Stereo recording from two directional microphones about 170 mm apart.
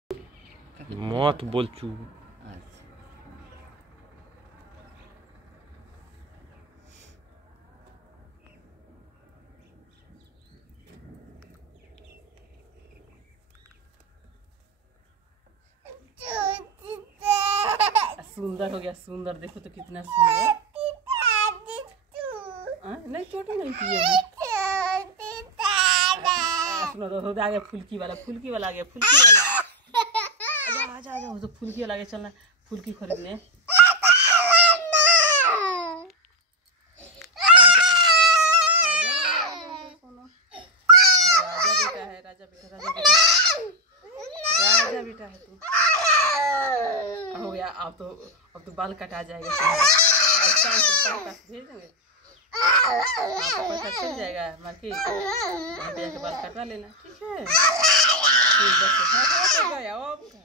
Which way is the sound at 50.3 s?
10° left (ahead or behind).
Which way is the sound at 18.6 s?
35° right (ahead or behind).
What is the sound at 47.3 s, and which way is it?
Speech, centre (ahead or behind).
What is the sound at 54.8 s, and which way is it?
Speech, centre (ahead or behind).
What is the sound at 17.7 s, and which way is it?
Laughter, 35° right (ahead or behind).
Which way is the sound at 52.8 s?
Centre (ahead or behind).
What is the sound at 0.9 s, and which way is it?
Speech, 25° right (ahead or behind).